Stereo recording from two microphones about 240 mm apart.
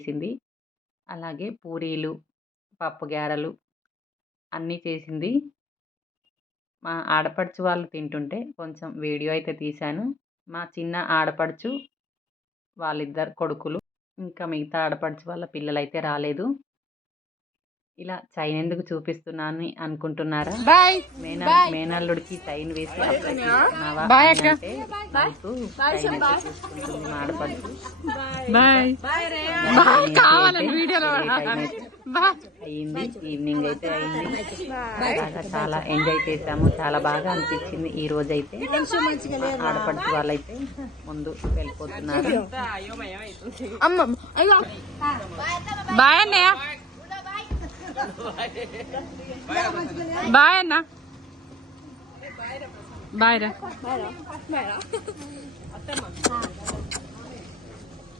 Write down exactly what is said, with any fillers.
చేసింది. అలాగే పూరీలు, పప్పు గారెలు అన్నీ చేసింది. మా ఆడపడుచు వాళ్ళు తింటుంటే కొంచెం వీడియో అయితే తీశాను. మా చిన్న ఆడపడుచు వాళ్ళిద్దరు కొడుకులు, ఇంకా మిగతా ఆడపడుచు వాళ్ళ పిల్లలైతే రాలేదు. ఇలా చైన్ ఎందుకు చూపిస్తున్నాను అనుకుంటున్నారా? మేన మేనల్లుడికి చైన్ వేసి అంటే చూసుకుంటుంది మా ఆడపడుచు. అయింది, ఈవినింగ్ అయితే అయింది. బాగా చాలా ఎంజాయ్ చేసాము, చాలా బాగా అనిపించింది ఈ రోజు అయితే. ఆడపడుచు వాళ్ళైతే ముందు వెళ్ళిపోతున్నారు. బాయ్ అన్న, బాయ్ రా.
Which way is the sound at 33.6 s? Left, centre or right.
Right.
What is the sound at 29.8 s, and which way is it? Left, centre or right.
A woman's voice, left.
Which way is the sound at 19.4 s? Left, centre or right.
Centre.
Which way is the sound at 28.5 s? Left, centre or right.
Left.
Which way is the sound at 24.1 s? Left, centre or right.
Centre.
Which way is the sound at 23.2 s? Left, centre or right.
Left.